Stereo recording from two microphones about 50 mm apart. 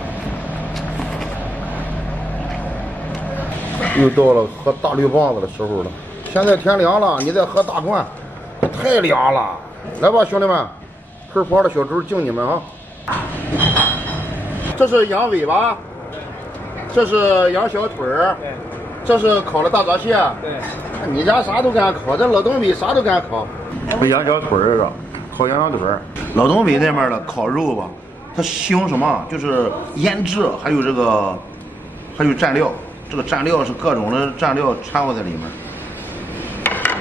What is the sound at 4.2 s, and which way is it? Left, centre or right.
A man's voice, right.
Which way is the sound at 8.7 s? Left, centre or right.
Right.